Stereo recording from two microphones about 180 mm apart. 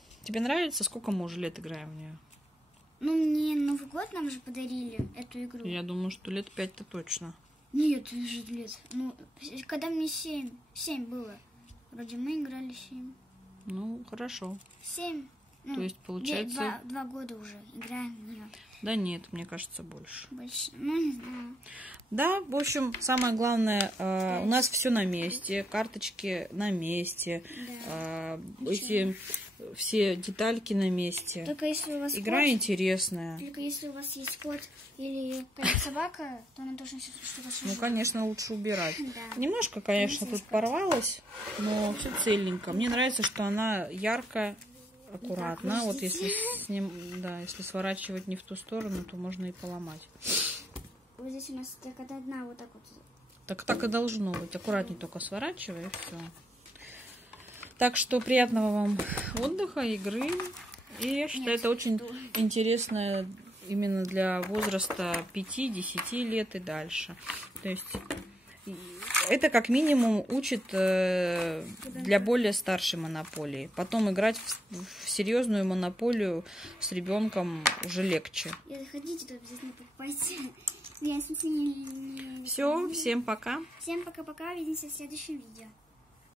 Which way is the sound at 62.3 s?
40° right (ahead or behind).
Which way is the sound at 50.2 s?
10° right (ahead or behind).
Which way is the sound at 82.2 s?
5° right (ahead or behind).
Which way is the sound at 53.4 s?
15° right (ahead or behind).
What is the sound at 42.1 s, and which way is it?
Speech, 25° right (ahead or behind).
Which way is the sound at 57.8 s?
10° right (ahead or behind).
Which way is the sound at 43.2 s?
15° right (ahead or behind).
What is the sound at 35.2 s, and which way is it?
Speech, 5° right (ahead or behind).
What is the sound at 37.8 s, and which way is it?
Speech, 15° right (ahead or behind).